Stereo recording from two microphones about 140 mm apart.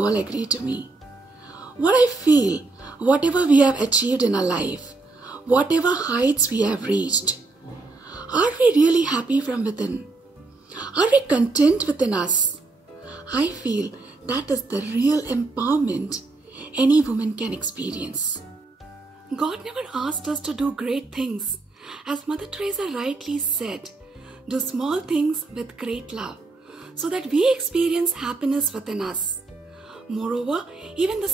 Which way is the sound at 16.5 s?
10° right (ahead or behind).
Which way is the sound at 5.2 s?
10° right (ahead or behind).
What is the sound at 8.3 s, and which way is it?
Speech, 10° right (ahead or behind).